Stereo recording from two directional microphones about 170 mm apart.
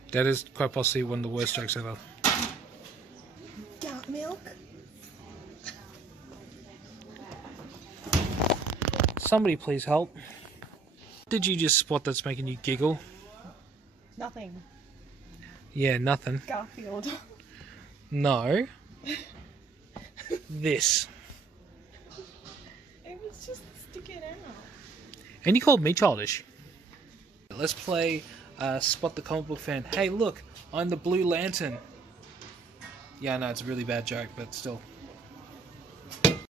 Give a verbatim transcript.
That is quite possibly one of the worst jokes ever. Dark milk. Somebody please help. Did you just spot that's making you giggle? Nothing. Yeah, nothing. Garfield. No. This. It was just sticking out. And you called me childish. Let's play uh, Spot the Comic Book Fan. Hey, look, I'm the Blue Lantern. Yeah, I know it's a really bad joke, but still.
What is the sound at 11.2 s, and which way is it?
Speech, 10° left (ahead or behind).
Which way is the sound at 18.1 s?
Centre (ahead or behind).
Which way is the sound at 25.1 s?
15° left (ahead or behind).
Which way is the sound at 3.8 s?
10° left (ahead or behind).